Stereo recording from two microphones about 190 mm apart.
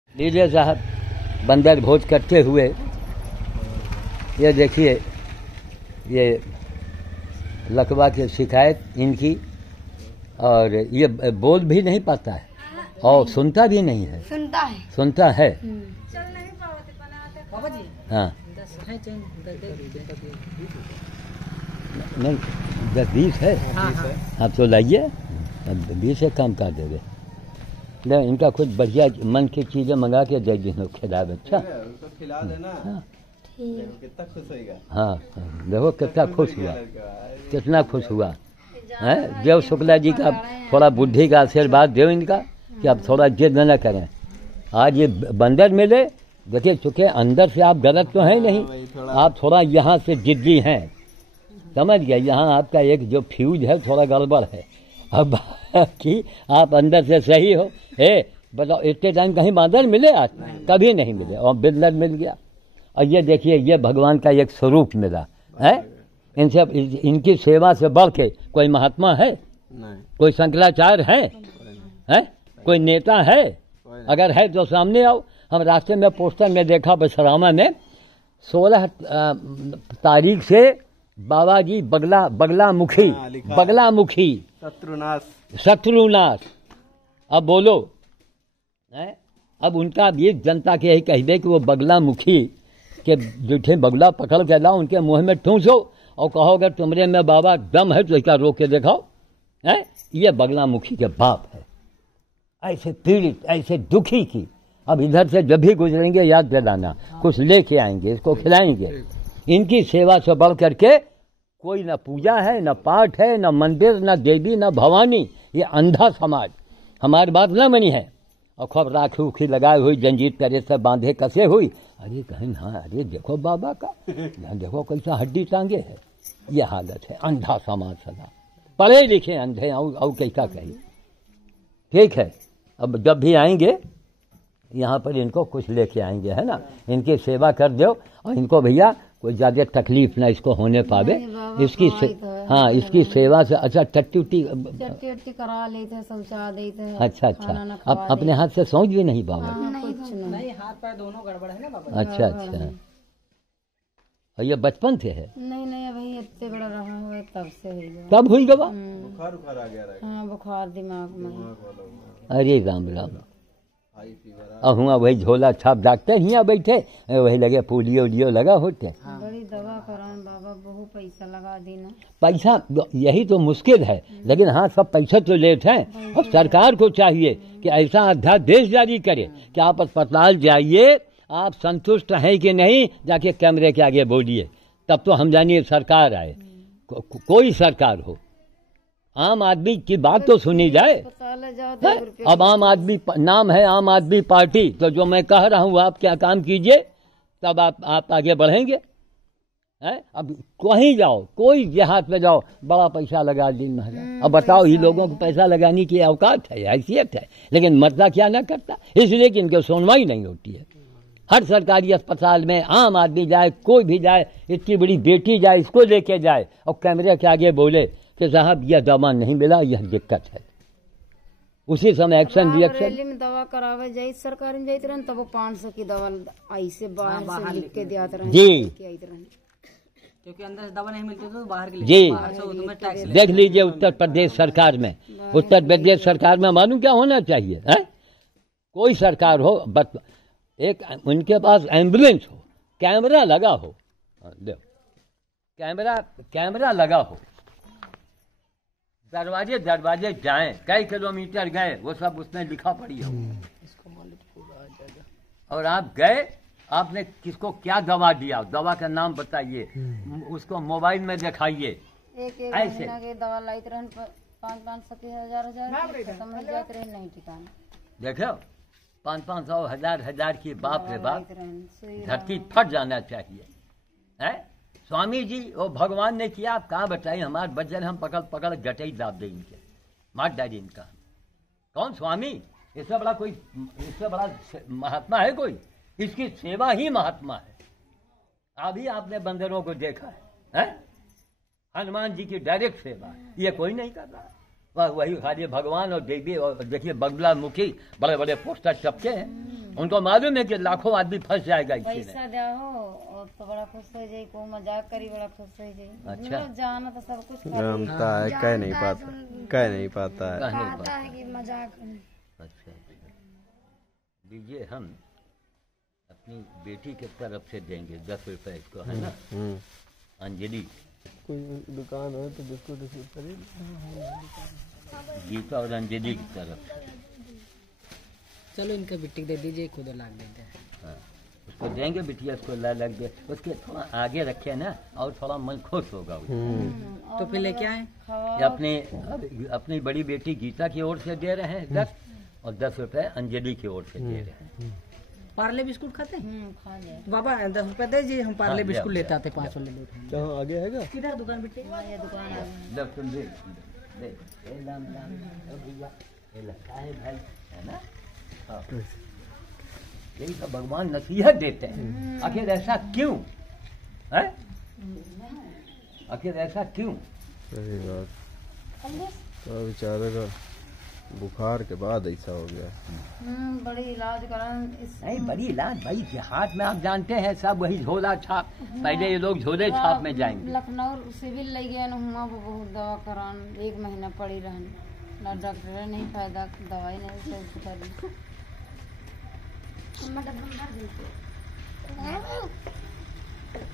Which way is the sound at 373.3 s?
15° left (ahead or behind).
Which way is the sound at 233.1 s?
30° right (ahead or behind).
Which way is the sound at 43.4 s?
20° right (ahead or behind).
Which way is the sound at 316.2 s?
5° right (ahead or behind).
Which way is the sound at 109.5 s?
35° right (ahead or behind).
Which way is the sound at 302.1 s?
35° right (ahead or behind).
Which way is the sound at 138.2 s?
5° right (ahead or behind).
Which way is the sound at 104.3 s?
20° left (ahead or behind).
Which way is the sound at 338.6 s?
10° right (ahead or behind).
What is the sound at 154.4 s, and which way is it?
Speech, 25° right (ahead or behind).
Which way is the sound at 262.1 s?
15° right (ahead or behind).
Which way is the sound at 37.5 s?
5° right (ahead or behind).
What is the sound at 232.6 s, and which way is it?
A man's voice, 5° right (ahead or behind).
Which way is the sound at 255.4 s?
10° left (ahead or behind).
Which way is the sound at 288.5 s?
10° right (ahead or behind).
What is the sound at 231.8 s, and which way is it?
A man's voice, 30° right (ahead or behind).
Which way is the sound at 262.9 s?
20° right (ahead or behind).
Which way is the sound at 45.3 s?
5° right (ahead or behind).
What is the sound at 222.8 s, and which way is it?
A woman's voice, 60° left (ahead or behind).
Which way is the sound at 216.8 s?
20° right (ahead or behind).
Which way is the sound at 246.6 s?
10° right (ahead or behind).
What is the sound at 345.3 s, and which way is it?
Speech, 90° left.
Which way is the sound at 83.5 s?
20° right (ahead or behind).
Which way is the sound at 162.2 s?
25° right (ahead or behind).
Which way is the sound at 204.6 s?
40° right (ahead or behind).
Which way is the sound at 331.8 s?
10° right (ahead or behind).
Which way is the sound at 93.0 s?
25° right (ahead or behind).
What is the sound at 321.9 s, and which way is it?
Speech, 20° left (ahead or behind).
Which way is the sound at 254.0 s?
45° left (ahead or behind).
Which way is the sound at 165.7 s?
20° right (ahead or behind).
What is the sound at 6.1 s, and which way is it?
Speech, 15° left (ahead or behind).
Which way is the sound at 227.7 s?
65° left (ahead or behind).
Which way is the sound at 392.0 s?
15° left (ahead or behind).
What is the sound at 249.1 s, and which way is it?
Speech, 5° left (ahead or behind).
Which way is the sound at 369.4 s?
25° left (ahead or behind).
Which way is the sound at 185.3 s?
35° right (ahead or behind).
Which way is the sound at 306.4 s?
35° right (ahead or behind).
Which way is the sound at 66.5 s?
30° right (ahead or behind).